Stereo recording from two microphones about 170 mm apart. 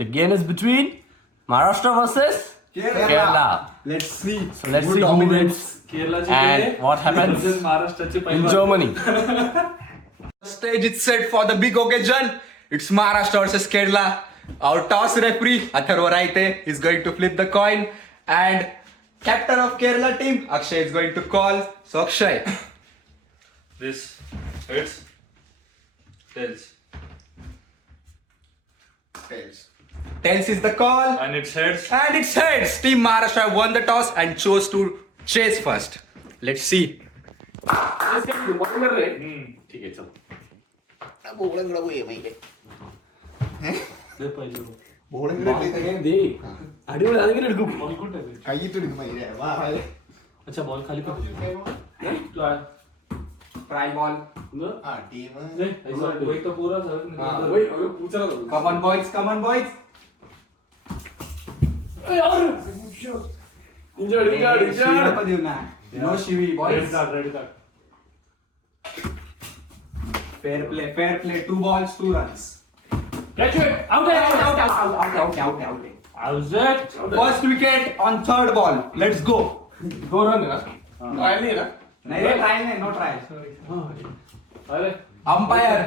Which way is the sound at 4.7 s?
15° right (ahead or behind).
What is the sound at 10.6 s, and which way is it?
A man's voice, centre (ahead or behind).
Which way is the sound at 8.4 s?
10° right (ahead or behind).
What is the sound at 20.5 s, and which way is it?
A man's voice, 5° right (ahead or behind).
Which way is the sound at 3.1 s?
15° right (ahead or behind).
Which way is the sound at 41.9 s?
75° left (ahead or behind).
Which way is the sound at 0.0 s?
10° right (ahead or behind).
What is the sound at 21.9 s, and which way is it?
Speech, 10° right (ahead or behind).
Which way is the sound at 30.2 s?
15° right (ahead or behind).